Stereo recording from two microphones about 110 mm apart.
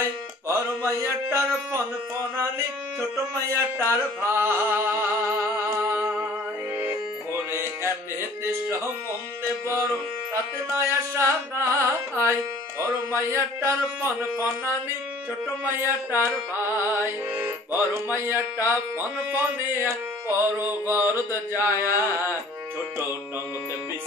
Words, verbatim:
বড় মাইয়াটার পন পনানি ছোট মাইয়াটার ভাই ঘরে এতে সম্বন্ধে বড় তাতে নয় আশা নাই বড় মাইয়াটার পন পনানি ছোট মাইয়াটার ভাই বড় মাইয়াটা পন পনে বড় গরদ যায় ছোট টঙ্গতে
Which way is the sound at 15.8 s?
20° right (ahead or behind).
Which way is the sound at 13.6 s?
20° right (ahead or behind).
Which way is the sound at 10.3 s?
25° right (ahead or behind).